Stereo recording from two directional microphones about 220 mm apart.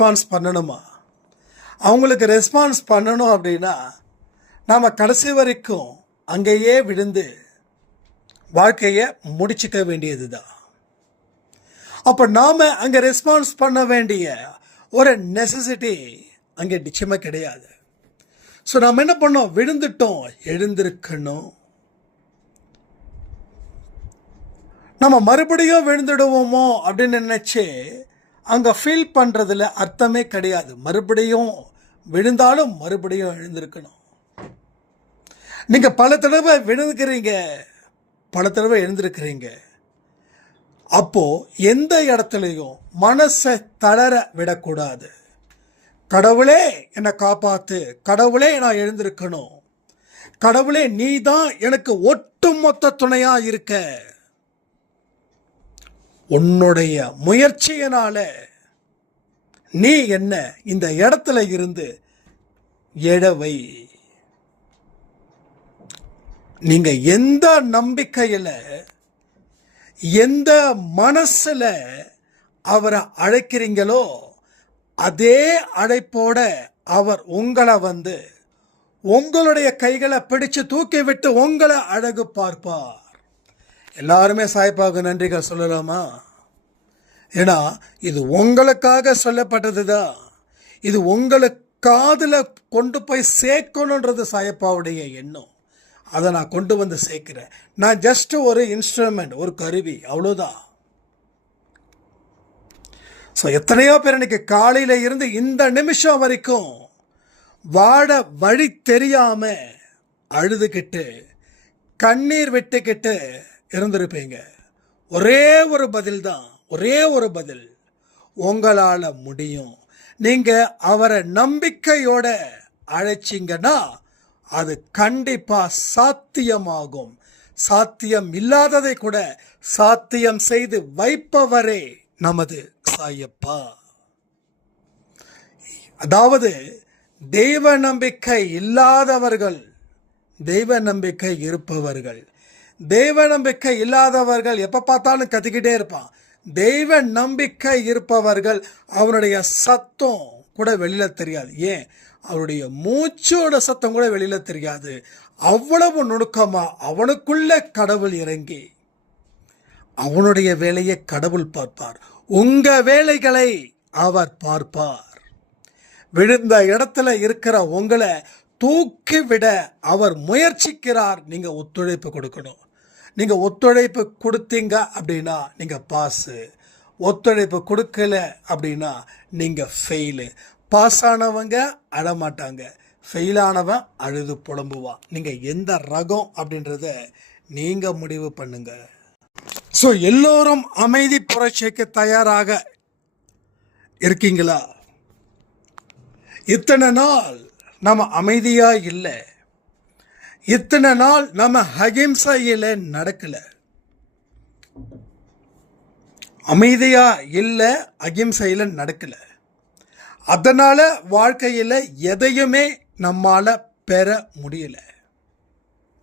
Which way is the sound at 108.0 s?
50° left (ahead or behind).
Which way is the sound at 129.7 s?
50° left (ahead or behind).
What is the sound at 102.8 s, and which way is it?
Speech, 55° left (ahead or behind).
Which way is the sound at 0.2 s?
80° left.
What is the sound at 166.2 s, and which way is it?
Speech, 50° left (ahead or behind).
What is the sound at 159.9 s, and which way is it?
Speech, 50° left (ahead or behind).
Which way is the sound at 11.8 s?
55° left (ahead or behind).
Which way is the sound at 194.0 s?
50° left (ahead or behind).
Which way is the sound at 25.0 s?
50° left (ahead or behind).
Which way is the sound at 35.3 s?
50° left (ahead or behind).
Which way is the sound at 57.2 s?
50° left (ahead or behind).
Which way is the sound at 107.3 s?
50° left (ahead or behind).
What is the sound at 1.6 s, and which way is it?
Speech, 55° left (ahead or behind).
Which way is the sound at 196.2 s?
50° left (ahead or behind).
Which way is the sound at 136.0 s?
45° left (ahead or behind).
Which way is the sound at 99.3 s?
50° left (ahead or behind).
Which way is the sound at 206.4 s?
50° left (ahead or behind).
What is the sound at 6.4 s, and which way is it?
Speech, 60° left (ahead or behind).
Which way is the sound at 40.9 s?
50° left (ahead or behind).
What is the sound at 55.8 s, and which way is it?
Clicking, 55° left (ahead or behind).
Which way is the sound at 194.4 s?
45° left (ahead or behind).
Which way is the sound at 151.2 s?
50° left (ahead or behind).